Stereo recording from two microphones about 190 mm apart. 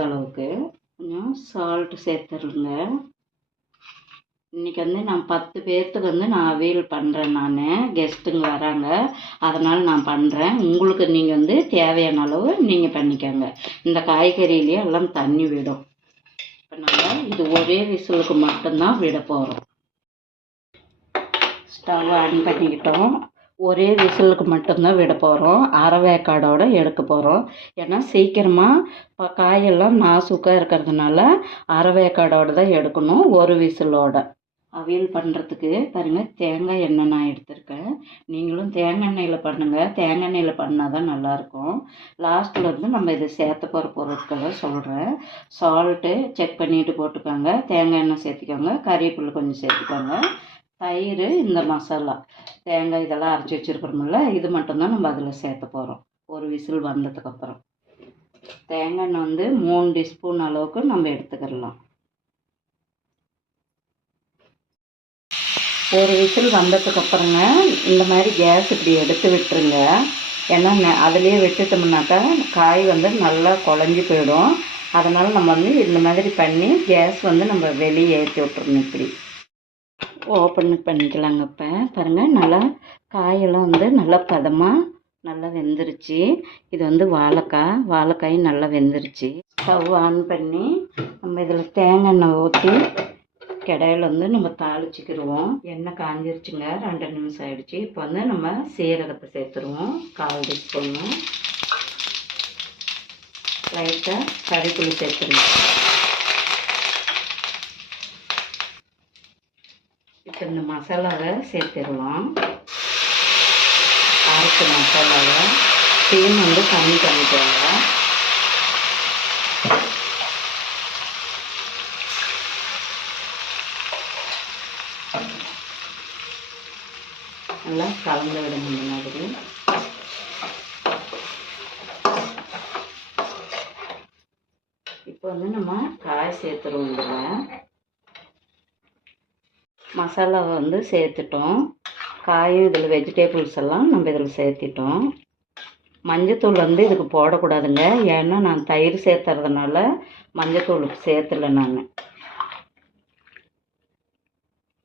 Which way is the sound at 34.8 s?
30° right (ahead or behind).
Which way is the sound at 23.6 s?
50° right (ahead or behind).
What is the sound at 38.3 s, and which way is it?
Speech, 30° right (ahead or behind).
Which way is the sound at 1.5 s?
25° right (ahead or behind).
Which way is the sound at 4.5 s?
25° right (ahead or behind).